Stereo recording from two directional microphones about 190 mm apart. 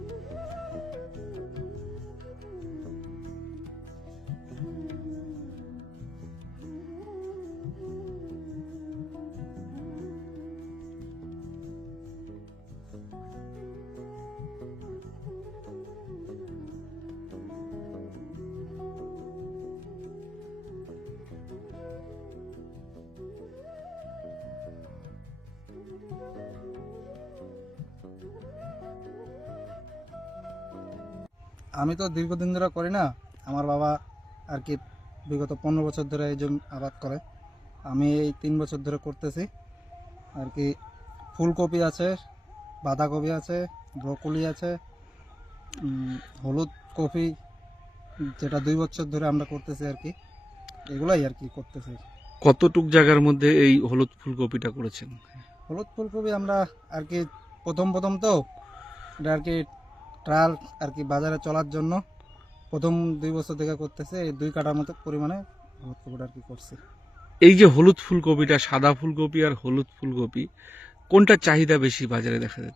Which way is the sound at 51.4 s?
Centre (ahead or behind).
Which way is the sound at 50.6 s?
5° right (ahead or behind).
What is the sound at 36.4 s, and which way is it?
A man's voice, centre (ahead or behind).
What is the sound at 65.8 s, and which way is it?
Speech, 15° right (ahead or behind).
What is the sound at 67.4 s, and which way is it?
Speech, centre (ahead or behind).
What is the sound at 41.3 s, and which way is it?
A man's voice, 5° right (ahead or behind).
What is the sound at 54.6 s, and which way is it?
Speech, centre (ahead or behind).